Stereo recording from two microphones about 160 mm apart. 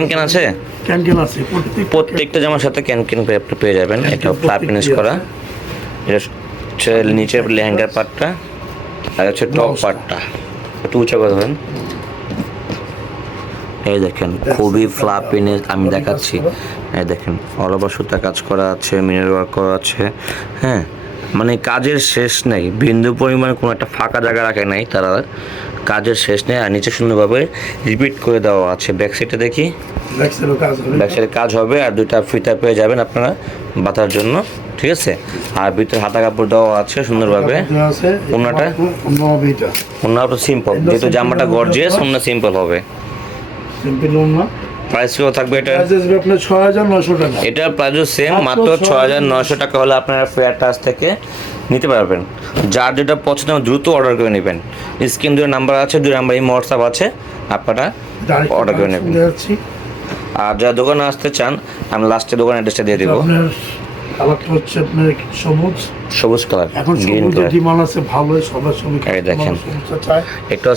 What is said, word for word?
ক্যানকেন আছে, ক্যানকেন আছে, প্রত্যেকটা জামার সাথে ক্যানকেন করে আপনি পেয়ে যাবেন। এটা ফ্ল্যাপ ফিনিশ করা, এটা হচ্ছে নিচের লেহেঙ্গার পার্টটা, আর হচ্ছে টপ পার্টটা। একটু উঁচা করে ধরেন, এই দেখেন খুবই ফ্ল্যাপ ফিনিশ। আমি দেখাচ্ছি, এই দেখেন অল ওভার সুতা কাজ করা আছে, মিরর ওয়ার্ক করা আছে। হ্যাঁ, মানে কাজের শেষ নেই, বিন্দু পরিমাণ কোনো একটা ফাঁকা জায়গা রাখে নাই তারা, কাজের শেষ নেই। আর নিচে সুন্দরভাবে রিপিট করে দেওয়া আছে। ব্যাক সাইডটা দেখি, ব্যাক সাইডে কাজ হবে, আর দুইটা ফিতা পেয়ে যাবেন আপনারা বাতার জন্য, ঠিক আছে। আর ভিতরে হাতা কাপড় দেওয়া আছে সুন্দরভাবে। ওনাটা ওনাটা সিম্পল, যেহেতু জামাটা গর্জিয়াস, ওনা সিম্পল হবে। প্রাইস কত থাকবে এটা? আপনার ছয় হাজার নয়শো টাকা। এটা প্রাইসও সেম, মাত্র ছয় হাজার নয়শো টাকা হলে আপনারা ফেয়ার টাচ থেকে নিতে পারবেন। যার যেটা পছন্দ দ্রুত অর্ডার করে নেবেন। স্ক্রিন দুই নাম্বার আছে, দুই নাম্বার এই হোয়াটসঅ্যাপ আছে, আপনারা অর্ডার করে নেবেন। আর যারা দোকানে আসতে চান, আমি লাস্টে দোকান অ্যাড্রেসটা দিয়ে দেবো। কালারটা হচ্ছে আপনার সবুজ সবুজ কালার, এখন সবুজ ডিমান্ড আছে ভালো, সবার সবই দেখেন। এটা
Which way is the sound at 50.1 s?
20° left (ahead or behind).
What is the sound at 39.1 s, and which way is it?
Speech, 25° left (ahead or behind).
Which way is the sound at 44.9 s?
5° right (ahead or behind).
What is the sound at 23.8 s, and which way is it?
Speech, 5° left (ahead or behind).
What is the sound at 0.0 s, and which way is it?
Speech, centre (ahead or behind).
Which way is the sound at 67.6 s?
5° right (ahead or behind).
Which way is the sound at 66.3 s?
25° left (ahead or behind).